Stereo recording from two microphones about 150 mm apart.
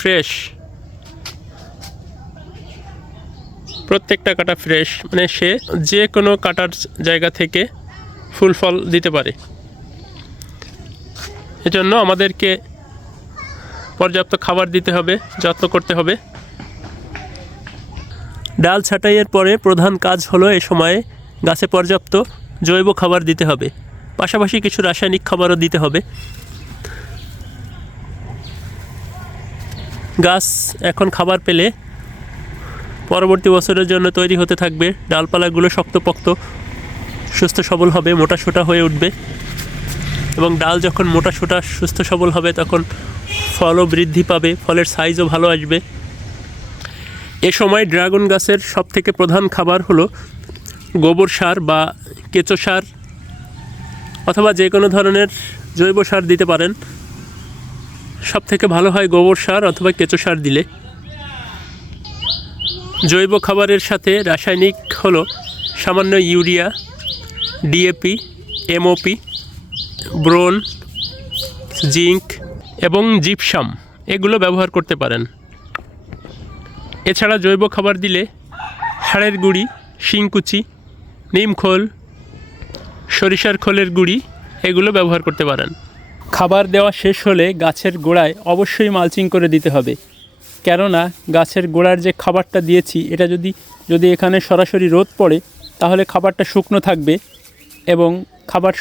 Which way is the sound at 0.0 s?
Centre (ahead or behind).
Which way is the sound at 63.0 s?
5° right (ahead or behind).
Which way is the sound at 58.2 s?
10° right (ahead or behind).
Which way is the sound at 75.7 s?
Centre (ahead or behind).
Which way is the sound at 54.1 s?
5° right (ahead or behind).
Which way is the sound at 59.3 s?
10° right (ahead or behind).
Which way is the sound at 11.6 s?
5° right (ahead or behind).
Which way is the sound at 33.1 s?
10° right (ahead or behind).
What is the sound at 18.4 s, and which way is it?
Speech, 10° right (ahead or behind).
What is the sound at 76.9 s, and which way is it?
Speech, 5° right (ahead or behind).